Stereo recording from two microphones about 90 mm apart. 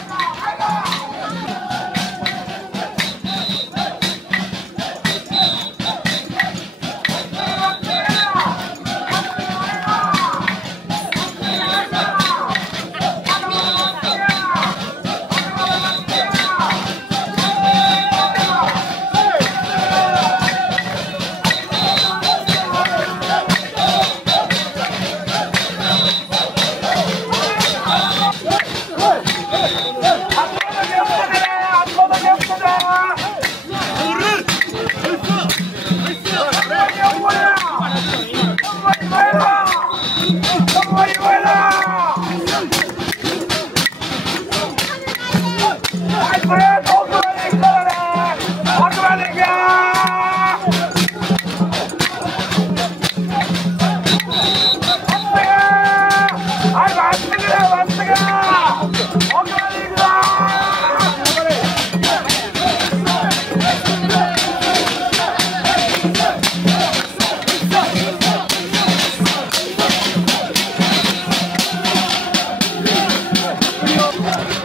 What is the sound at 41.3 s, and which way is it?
Music, 10° right (ahead or behind).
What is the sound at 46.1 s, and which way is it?
Music, 5° left (ahead or behind).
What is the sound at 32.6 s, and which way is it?
Music, 10° right (ahead or behind).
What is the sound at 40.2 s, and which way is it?
Music, 10° left (ahead or behind).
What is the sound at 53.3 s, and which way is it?
Music, 5° left (ahead or behind).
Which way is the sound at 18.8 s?
10° right (ahead or behind).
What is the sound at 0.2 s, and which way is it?
Music, centre (ahead or behind).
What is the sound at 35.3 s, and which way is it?
Music, 15° right (ahead or behind).